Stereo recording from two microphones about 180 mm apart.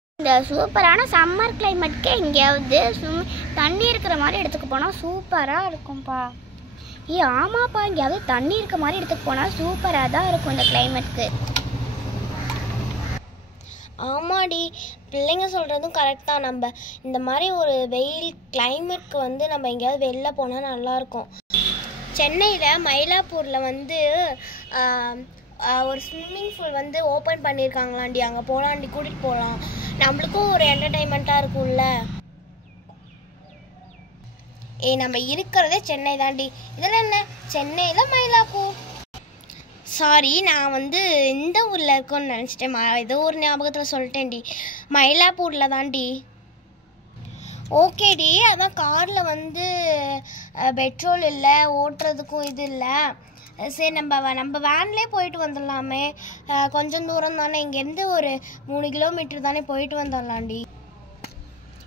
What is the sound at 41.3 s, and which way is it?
A child's voice, 50° left (ahead or behind).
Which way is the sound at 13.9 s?
40° left (ahead or behind).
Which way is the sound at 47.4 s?
40° left (ahead or behind).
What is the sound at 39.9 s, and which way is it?
A woman's voice, 45° left (ahead or behind).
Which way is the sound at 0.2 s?
10° right (ahead or behind).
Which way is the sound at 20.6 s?
50° left (ahead or behind).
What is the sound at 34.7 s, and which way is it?
A woman's voice, 50° left (ahead or behind).